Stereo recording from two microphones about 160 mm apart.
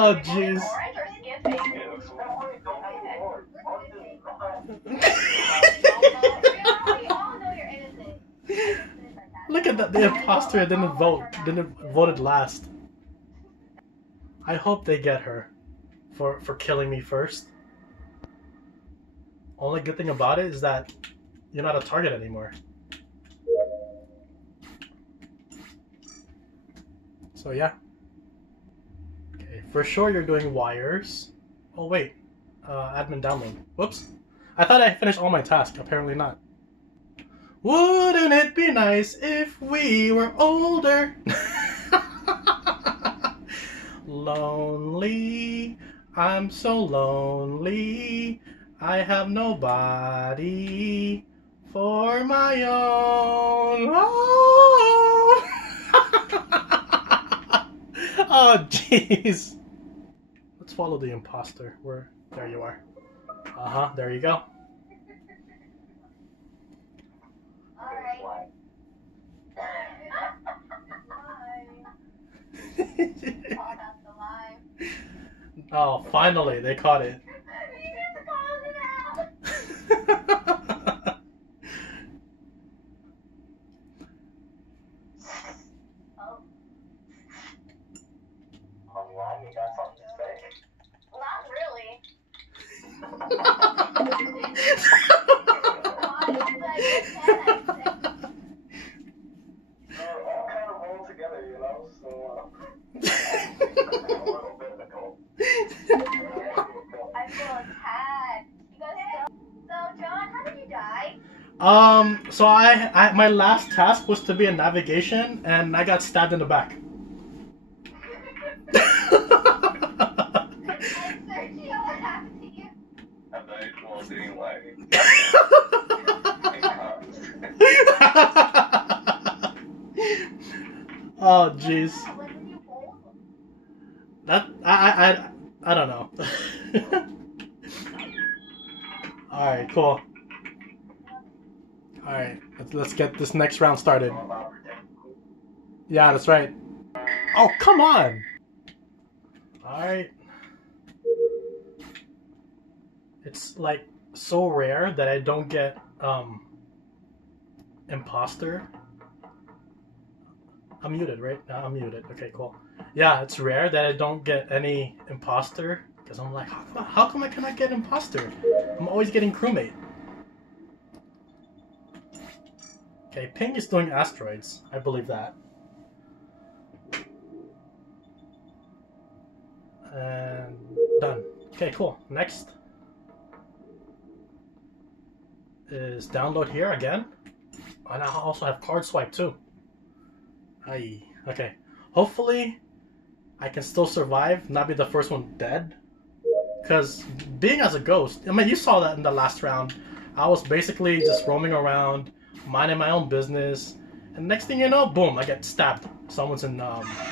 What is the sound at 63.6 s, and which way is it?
Speech, 65° left (ahead or behind).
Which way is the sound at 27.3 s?
65° left (ahead or behind).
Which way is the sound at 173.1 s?
65° left (ahead or behind).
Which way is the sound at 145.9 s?
60° left (ahead or behind).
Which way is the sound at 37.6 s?
70° left (ahead or behind).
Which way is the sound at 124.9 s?
65° left (ahead or behind).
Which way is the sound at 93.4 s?
65° left (ahead or behind).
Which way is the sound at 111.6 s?
60° left (ahead or behind).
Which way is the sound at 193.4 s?
65° left (ahead or behind).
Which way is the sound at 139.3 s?
55° left (ahead or behind).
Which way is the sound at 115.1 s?
60° left (ahead or behind).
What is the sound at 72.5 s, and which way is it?
Chuckle, 60° left (ahead or behind).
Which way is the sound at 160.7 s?
65° left (ahead or behind).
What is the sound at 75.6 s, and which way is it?
Speech, 65° left (ahead or behind).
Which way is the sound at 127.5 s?
55° left (ahead or behind).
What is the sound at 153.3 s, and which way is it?
Speech, 60° left (ahead or behind).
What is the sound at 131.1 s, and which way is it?
Speech, 55° left (ahead or behind).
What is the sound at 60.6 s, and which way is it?
Speech, 70° left (ahead or behind).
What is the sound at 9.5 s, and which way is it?
Speech, 60° left (ahead or behind).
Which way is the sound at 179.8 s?
65° left (ahead or behind).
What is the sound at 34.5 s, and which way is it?
Speech, 65° left (ahead or behind).